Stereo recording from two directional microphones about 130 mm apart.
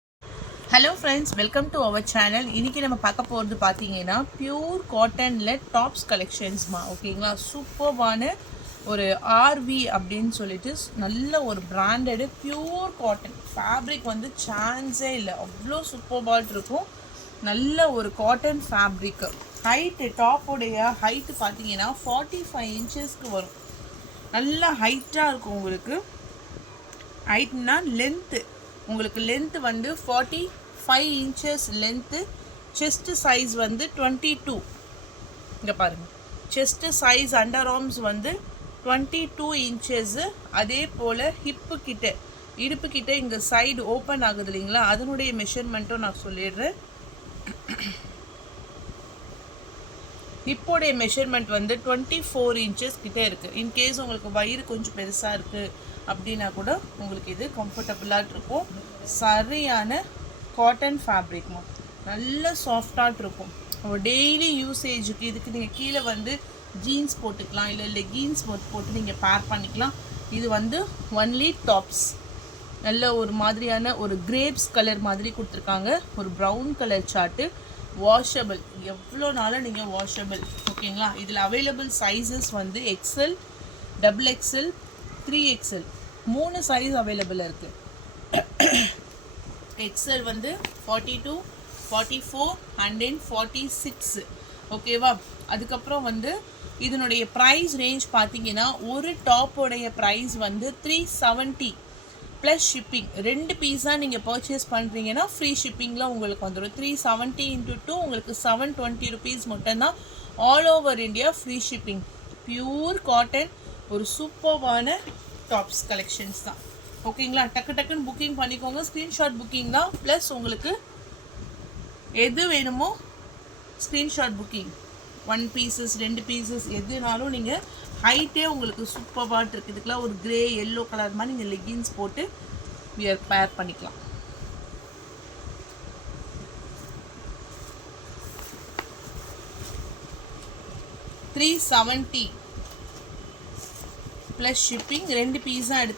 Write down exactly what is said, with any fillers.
Hello friends, welcome to our channel. இன்றைக்கி நம்ம பார்க்க போகிறது பார்த்தீங்கன்னா பியூர் காட்டனில் டாப்ஸ் கலெக்ஷன்ஸ்மா. ஓகேங்களா, சூப்பர்வான ஒரு ஆர்வி அப்படின்னு சொல்லிட்டு நல்ல ஒரு பிராண்டடு பியூர் காட்டன் ஃபேப்ரிக் வந்து சான்ஸே இல்லை, அவ்வளோ சூப்பர்பால்ட் இருக்கும். நல்ல ஒரு காட்டன் ஃபேப்ரிக்கு. ஹைட்டு டாப்போடைய ஹைட்டு பார்த்தீங்கன்னா ஃபார்ட்டி ஃபைவ் இன்ச்சஸ்க்கு வரும். நல்ல ஹைட்டாக இருக்கும் உங்களுக்கு. ஹைட்னா லென்த்து உங்களுக்கு லென்த்து வந்து forty five inches length. Chest size வந்து டுவெண்ட்டி டூ. இங்கே பாருங்கள், செஸ்ட்டு சைஸ் அண்டர் ஆர்ம்ஸ் வந்து டுவெண்ட்டி டூ இன்ச்சஸ்ஸு. அதே போல் ஹிப்பு கிட்ட இடுப்பு கிட்ட இங்கே சைடு ஓப்பன் ஆகுது இல்லைங்களா, அதனுடைய மெஷர்மெண்ட்டும் நான் சொல்லிடுறேன். ஹிப்போடைய மெஷர்மெண்ட் வந்து டுவெண்ட்டி ஃபோர் இன்ச்சஸ் கிட்டே இருக்குது. இன்கேஸ் உங்களுக்கு வயிறு கொஞ்சம் பெருசாக இருக்குது அப்படின்னா கூட உங்களுக்கு இது கம்ஃபர்டபுளாக இருக்கும். சரியான காட்டன் ஃபேப்ரிக்மா, நல்ல சாஃப்டாக இருக்கும். டெய்லி யூசேஜுக்கு இதுக்கு நீங்கள் கீழே வந்து ஜீன்ஸ் போட்டுக்கலாம், இல்லை லெகின்ஸ் போட்டு நீங்கள் பேர் பண்ணிக்கலாம். இது வந்து ஒன்லி டாப்ஸ். நல்ல ஒரு மாதிரியான ஒரு கிரேப்ஸ் கலர் மாதிரி கொடுத்துருக்காங்க. ஒரு ப்ரௌன் கலர் சார்ட்டு. வாஷபிள், எவ்வளோ நாளும் நீங்கள் வாஷபிள். ஓகேங்களா, இதில் அவைலபிள் சைஸஸ் வந்து XL, double XL, three XL மூணு சைஸ் அவைலபிளாக இருக்குது. எக்ஸ்எல் வந்து forty two, forty four and then forty six. ஓகேவா, அதுக்கப்புறம் வந்து இதனுடைய ப்ரைஸ் ரேஞ்ச் பார்த்தீங்கன்னா ஒரு டாப்போடைய ப்ரைஸ் வந்து த்ரீ செவன்ட்டி ப்ளஸ் ஷிப்பிங். ரெண்டு பீஸாக நீங்கள் பர்ச்சேஸ் பண்ணுறீங்கன்னா ஃப்ரீ ஷிப்பிங்கில் உங்களுக்கு வந்துடும். த்ரீ செவன்ட்டி இன்ட்டு டூ உங்களுக்கு செவன் டுவெண்ட்டி ருபீஸ் மட்டும்தான். All over India free shipping. Pure cotton ஒரு சூப்பர்வான டாப்ஸ் கலெக்ஷன்ஸ் தான். ஓகேங்களா, டக்கு டக்குன்னு புக்கிங் பண்ணிக்கோங்க. ஸ்க்ரீன்ஷாட் புக்கிங் தான், ப்ளஸ் உங்களுக்கு எது வேணுமோ ஸ்க்ரீன்ஷாட் புக்கிங். ஒன் பீசஸ், ரெண்டு பீசஸ் எதுனாலும் நீங்கள். ஹைட்டே உங்களுக்கு சூப்பர்வாக இருக்குது. இதுக்கெலாம் ஒரு கிரே எல்லோ கலர் மாதிரி நீங்கள் லெகின்ஸ் போட்டு வியர் பேர் பண்ணிக்கலாம். Three seventy plus shipping. ரெண்டு பீஸாக எடுத்து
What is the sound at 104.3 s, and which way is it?
A woman's voice, 40° left (ahead or behind).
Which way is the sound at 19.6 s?
20° left (ahead or behind).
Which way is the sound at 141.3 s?
40° left (ahead or behind).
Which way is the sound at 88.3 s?
50° left (ahead or behind).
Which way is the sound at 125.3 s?
35° left (ahead or behind).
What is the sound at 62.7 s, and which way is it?
Speech, 25° left (ahead or behind).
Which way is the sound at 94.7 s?
40° left (ahead or behind).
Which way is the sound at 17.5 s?
20° left (ahead or behind).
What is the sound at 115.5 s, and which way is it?
A woman's voice, 45° left (ahead or behind).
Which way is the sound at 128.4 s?
20° left (ahead or behind).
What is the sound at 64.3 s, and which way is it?
A woman's voice, 30° left (ahead or behind).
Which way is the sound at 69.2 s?
30° left (ahead or behind).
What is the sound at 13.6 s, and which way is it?
Speech, 40° left (ahead or behind).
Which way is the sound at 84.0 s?
40° left (ahead or behind).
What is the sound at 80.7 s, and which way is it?
Speech, 40° left (ahead or behind).